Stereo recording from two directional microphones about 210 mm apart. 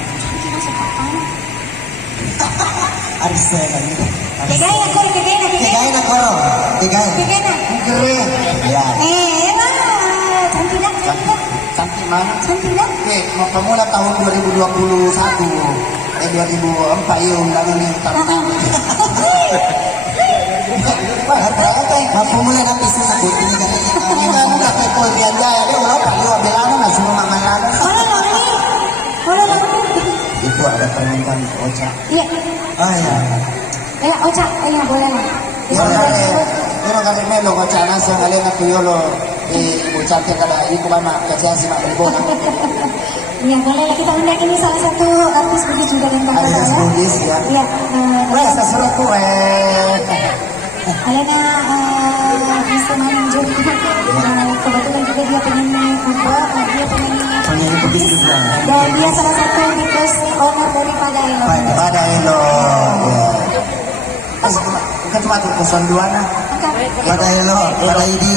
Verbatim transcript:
Arisa lagi. Kegaya koro, kegaya, kegaya koro, kegaya. Kegaya. Keren. Ya. Eh, mana? Cantik nak, cantik. Cantik mana? Cantik nak. Oke, mau pemula tahun dua ribu dua puluh satu, eh dua ribu empat yuk, lalu nih tahun. Mau pemula nanti susah putih ni kan? Bukan, bukan kekol dia aja. Dia ulah pakai belana nasi rumah makan. Mana lagi? Mana lagi? Itu ada permintaan Ocha. Iya. Ah ya. Ya Ocha, iya boleh lah. Ya boleh. Pero kali ni lo Ocha nasi kali nak tuyo lo eh Ocha te kada itu mana kerja si mak ibu. Iya boleh lah, kita undang ini salah satu artis bugis juga dan kakak. Artis bugis ya. Iya. Wah sesuatu tu eh. Alena bisa main juga. Kebetulan juga dia penyanyi apa? Dia penyanyi. Penyanyi bugis juga. Dan dia salah satu mitos owner dari Padailo. Padailo. Kan cuma tuh Sonduana. Padailo, Padaidi.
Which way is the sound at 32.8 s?
15° right (ahead or behind).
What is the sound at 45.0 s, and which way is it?
Speech, 15° right (ahead or behind).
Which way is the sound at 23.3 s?
15° right (ahead or behind).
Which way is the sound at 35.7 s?
15° right (ahead or behind).